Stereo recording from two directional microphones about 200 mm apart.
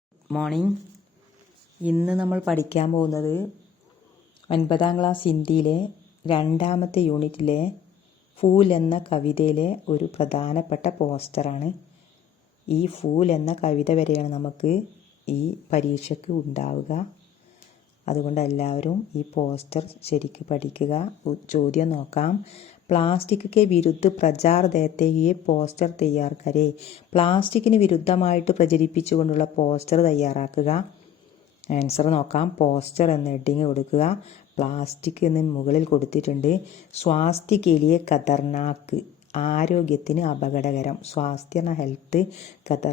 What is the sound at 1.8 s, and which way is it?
Speech, 5° right (ahead or behind).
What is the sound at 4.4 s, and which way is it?
Speech, 25° left (ahead or behind).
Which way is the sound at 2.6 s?
30° left (ahead or behind).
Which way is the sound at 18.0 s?
35° left (ahead or behind).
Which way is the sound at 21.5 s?
35° left (ahead or behind).